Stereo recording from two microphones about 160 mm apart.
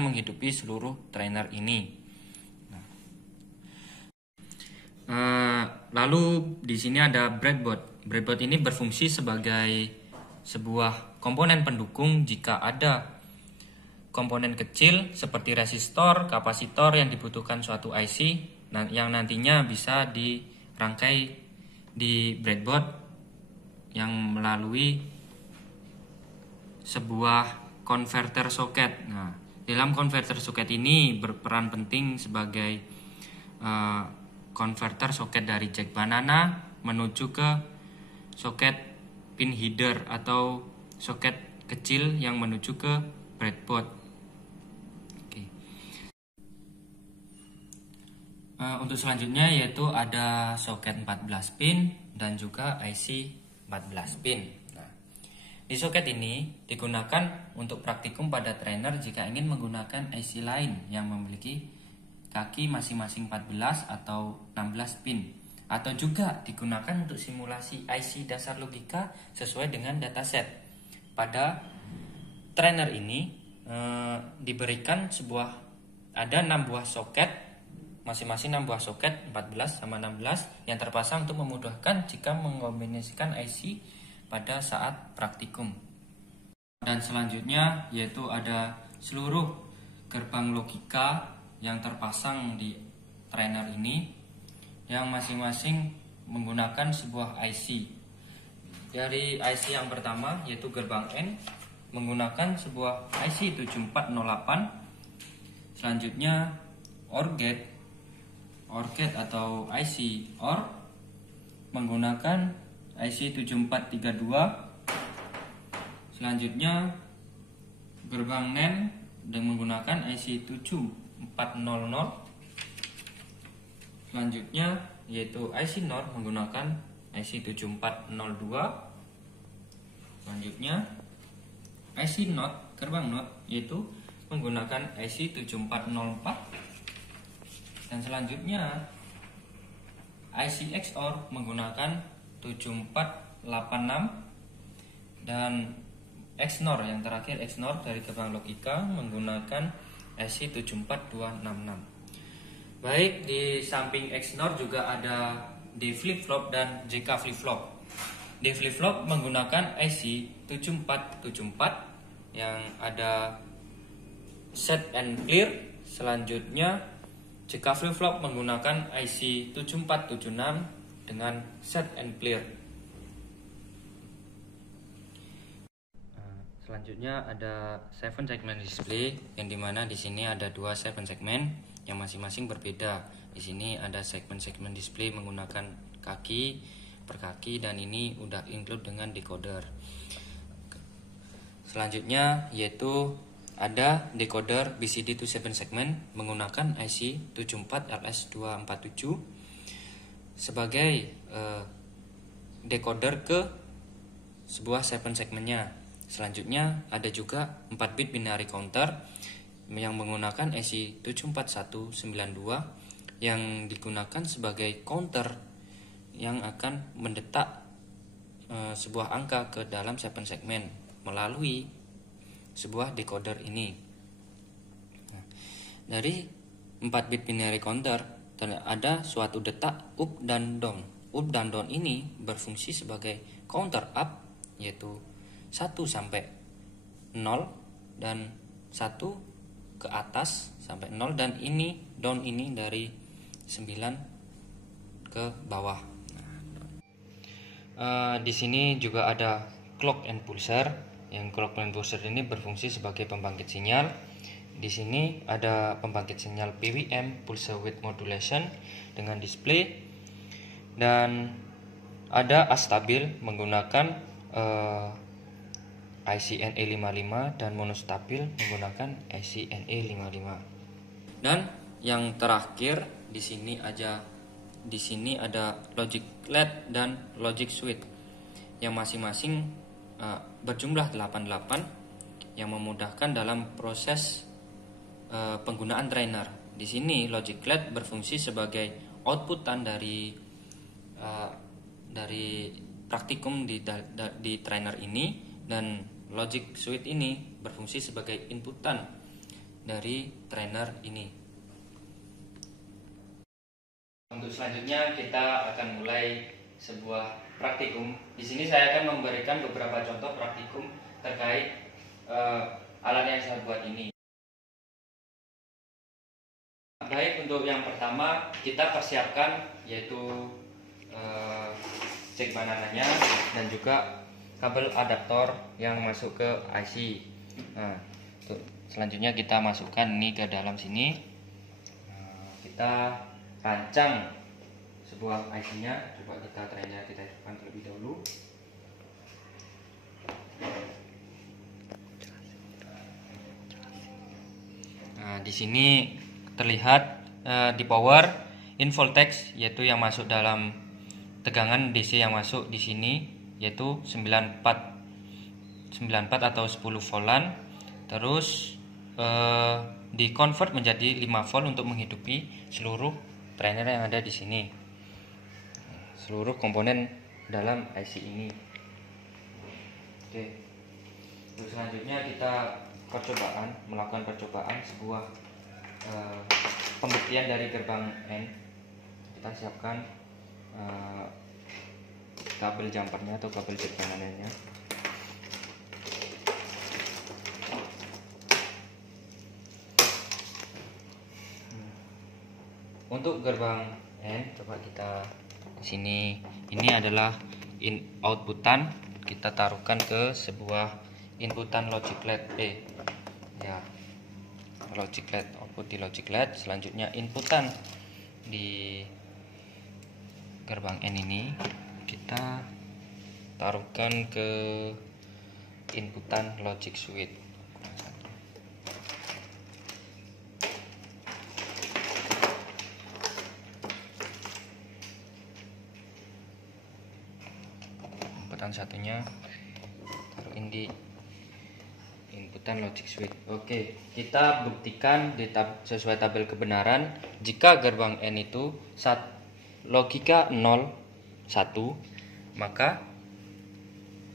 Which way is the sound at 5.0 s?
25° left (ahead or behind).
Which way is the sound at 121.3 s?
25° left (ahead or behind).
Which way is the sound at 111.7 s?
30° left (ahead or behind).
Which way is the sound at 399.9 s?
60° left (ahead or behind).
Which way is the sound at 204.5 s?
45° left (ahead or behind).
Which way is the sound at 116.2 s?
35° left (ahead or behind).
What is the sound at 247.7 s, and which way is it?
Speech, 40° left (ahead or behind).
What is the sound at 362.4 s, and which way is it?
Speech, 50° left (ahead or behind).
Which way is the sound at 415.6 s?
50° left (ahead or behind).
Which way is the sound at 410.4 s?
55° left (ahead or behind).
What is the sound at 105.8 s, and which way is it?
A man's voice, 30° left (ahead or behind).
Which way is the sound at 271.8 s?
45° left (ahead or behind).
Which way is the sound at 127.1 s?
45° left (ahead or behind).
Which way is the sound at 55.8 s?
35° left (ahead or behind).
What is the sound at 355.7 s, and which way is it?
A man's voice, 35° left (ahead or behind).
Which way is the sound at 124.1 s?
35° left (ahead or behind).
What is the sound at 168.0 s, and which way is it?
A man's voice, 35° left (ahead or behind).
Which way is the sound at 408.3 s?
65° left (ahead or behind).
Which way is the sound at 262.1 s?
40° left (ahead or behind).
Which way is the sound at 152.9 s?
40° left (ahead or behind).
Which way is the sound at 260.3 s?
40° left (ahead or behind).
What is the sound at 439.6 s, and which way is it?
A man's voice, 70° left (ahead or behind).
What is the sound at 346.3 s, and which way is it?
Speech, 35° left (ahead or behind).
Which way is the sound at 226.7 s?
45° left (ahead or behind).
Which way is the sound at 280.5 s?
55° left (ahead or behind).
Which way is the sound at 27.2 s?
25° left (ahead or behind).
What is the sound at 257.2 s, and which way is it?
A man's voice, 55° left (ahead or behind).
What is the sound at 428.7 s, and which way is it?
Speech, 50° left (ahead or behind).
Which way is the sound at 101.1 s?
35° left (ahead or behind).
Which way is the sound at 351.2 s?
35° left (ahead or behind).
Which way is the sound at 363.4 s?
40° left (ahead or behind).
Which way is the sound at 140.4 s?
40° left (ahead or behind).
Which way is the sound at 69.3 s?
35° left (ahead or behind).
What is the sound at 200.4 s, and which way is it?
Speech, 45° left (ahead or behind).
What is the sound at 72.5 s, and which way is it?
A man's voice, 40° left (ahead or behind).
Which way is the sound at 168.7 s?
25° left (ahead or behind).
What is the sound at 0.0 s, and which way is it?
Mantra, 30° left (ahead or behind).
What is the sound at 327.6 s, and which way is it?
Speech, 85° left.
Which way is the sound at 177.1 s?
10° left (ahead or behind).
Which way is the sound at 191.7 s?
50° left (ahead or behind).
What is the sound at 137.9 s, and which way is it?
Speech, 45° left (ahead or behind).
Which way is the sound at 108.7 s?
35° left (ahead or behind).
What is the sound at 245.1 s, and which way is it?
Speech, 50° left (ahead or behind).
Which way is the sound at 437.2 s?
55° left (ahead or behind).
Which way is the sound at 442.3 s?
15° left (ahead or behind).